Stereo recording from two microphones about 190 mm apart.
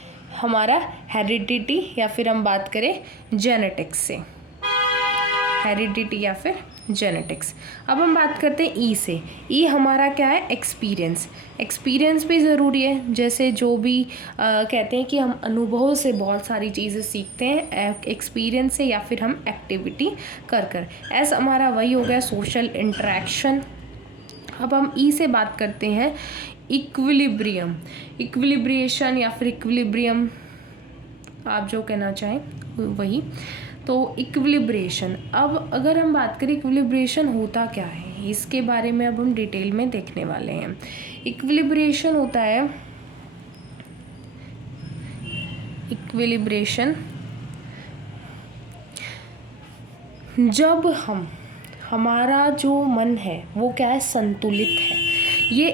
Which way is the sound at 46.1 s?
60° right (ahead or behind).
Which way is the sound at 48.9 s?
60° right (ahead or behind).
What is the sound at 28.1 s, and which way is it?
A woman's voice, 65° right (ahead or behind).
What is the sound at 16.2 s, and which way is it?
A woman's voice, 50° right (ahead or behind).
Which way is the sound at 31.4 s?
50° right (ahead or behind).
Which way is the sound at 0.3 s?
35° right (ahead or behind).